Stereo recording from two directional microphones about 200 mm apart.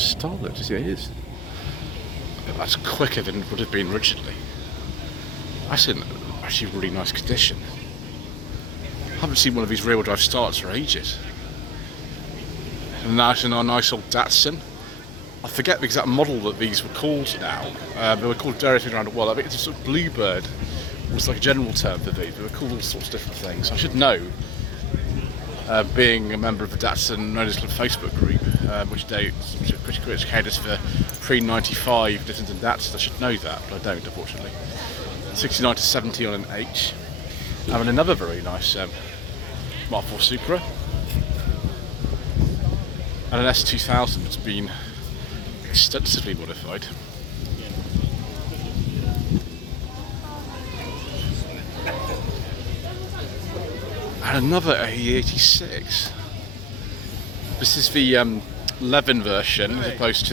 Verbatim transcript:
Stall there to see what it is. That's quicker than it would have been originally. That's in actually really nice condition. I haven't seen one of these rear-wheel drive starts for ages. And that's in our nice old Datsun. I forget the exact model that these were called now. Uh, they were called everything around the world. I think it's a sort of Bluebird was like a general term for these. They were called all sorts of different things. I should know, uh, being a member of the Datsun Notice Facebook group, uh, which dates, which, which caters for pre ninety-five Datsun and Datsun. I should know that, but I don't, unfortunately. sixty-nine to seventy on an H. And another very nice um, Mark four Supra. And an S two thousand that's been extensively modified. And another A E eighty-six. This is the um, eleven version as opposed to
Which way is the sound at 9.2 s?
20° left (ahead or behind).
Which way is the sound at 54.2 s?
10° left (ahead or behind).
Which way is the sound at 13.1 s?
15° left (ahead or behind).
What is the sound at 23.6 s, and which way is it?
Speech, 20° left (ahead or behind).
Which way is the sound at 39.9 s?
10° left (ahead or behind).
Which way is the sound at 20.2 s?
15° left (ahead or behind).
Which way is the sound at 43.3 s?
10° left (ahead or behind).